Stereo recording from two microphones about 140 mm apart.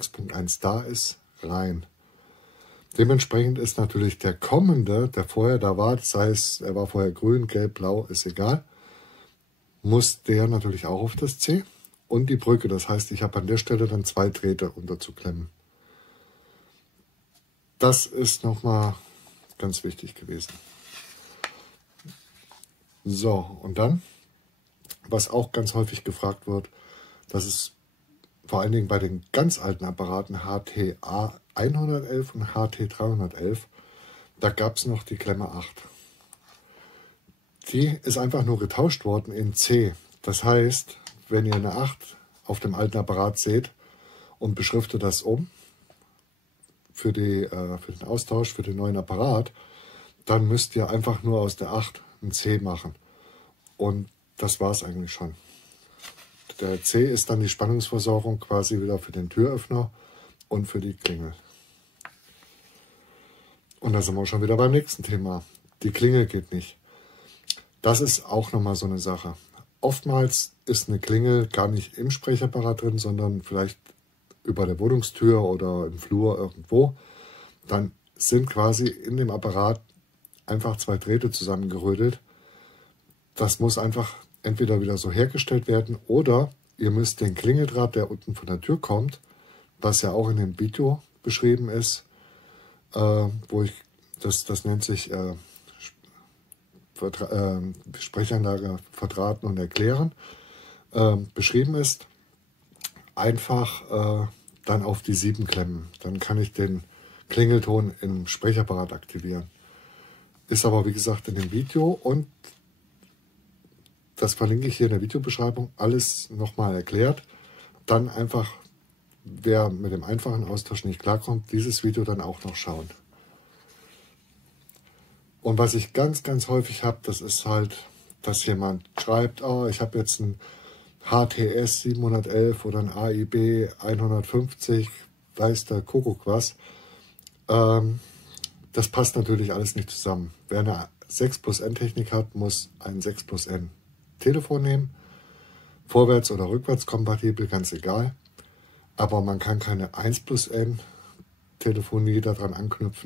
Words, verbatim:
Punkt eins da ist, rein. Dementsprechend ist natürlich der kommende, der vorher da war, das heißt, er war vorher grün, gelb, blau, ist egal, muss der natürlich auch auf das C und die Brücke. Das heißt, ich habe an der Stelle dann zwei Drähte unterzuklemmen. Das ist nochmal ganz wichtig gewesen. So, und dann, was auch ganz häufig gefragt wird, das ist vor allen Dingen bei den ganz alten Apparaten H T A hundertelf und H T dreihundertelf, da gab es noch die Klemme acht. Die ist einfach nur getauscht worden in C. Das heißt, wenn ihr eine acht auf dem alten Apparat seht und beschriftet das um für, die, äh, für den Austausch, für den neuen Apparat, dann müsst ihr einfach nur aus der acht ein C machen. Und das war es eigentlich schon. Der C ist dann die Spannungsversorgung quasi wieder für den Türöffner und für die Klingel. Und da sind wir schon wieder beim nächsten Thema. Die Klingel geht nicht. Das ist auch nochmal so eine Sache. Oftmals ist eine Klingel gar nicht im Sprechapparat drin, sondern vielleicht über der Wohnungstür oder im Flur irgendwo. Dann sind quasi in dem Apparat einfach zwei Drähte zusammengerödelt. Das muss einfach entweder wieder so hergestellt werden oder ihr müsst den Klingeldraht, der unten von der Tür kommt, was ja auch in dem Video beschrieben ist, äh, wo ich, das, das nennt sich äh, Vertra äh, Sprechanlage verdrahten und erklären, äh, beschrieben ist, einfach äh, dann auf die sieben klemmen. Dann kann ich den Klingelton im Sprechapparat aktivieren. Ist aber wie gesagt in dem Video und das verlinke ich hier in der Videobeschreibung, alles nochmal erklärt. Dann einfach, wer mit dem einfachen Austausch nicht klarkommt, dieses Video dann auch noch schauen. Und was ich ganz, ganz häufig habe, das ist halt, dass jemand schreibt, oh, ich habe jetzt ein H T S siebenhundertelf oder ein A I B hundertfünfzig, weiß der Kuckuck was. Ähm, das passt natürlich alles nicht zusammen. Wer eine sechs plus N Technik hat, muss ein sechs plus N Telefon nehmen, vorwärts oder rückwärts kompatibel, ganz egal. Aber man kann keine eins plus N Telefonie daran anknüpfen.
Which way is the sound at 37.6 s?
40° left (ahead or behind).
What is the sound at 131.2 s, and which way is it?
Speech, 40° left (ahead or behind).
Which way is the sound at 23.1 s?
45° left (ahead or behind).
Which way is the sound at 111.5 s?
40° left (ahead or behind).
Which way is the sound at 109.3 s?
50° left (ahead or behind).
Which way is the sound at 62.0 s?
5° left (ahead or behind).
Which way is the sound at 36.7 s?
40° left (ahead or behind).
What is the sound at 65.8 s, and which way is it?
Speech, 40° left (ahead or behind).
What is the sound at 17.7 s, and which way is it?
Speech, 40° left (ahead or behind).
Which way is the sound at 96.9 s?
40° left (ahead or behind).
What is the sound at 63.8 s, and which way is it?
Speech, 40° left (ahead or behind).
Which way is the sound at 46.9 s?
35° left (ahead or behind).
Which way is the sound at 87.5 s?
40° left (ahead or behind).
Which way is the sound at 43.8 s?
35° left (ahead or behind).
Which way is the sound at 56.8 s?
40° left (ahead or behind).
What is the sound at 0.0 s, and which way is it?
Speech, 35° left (ahead or behind).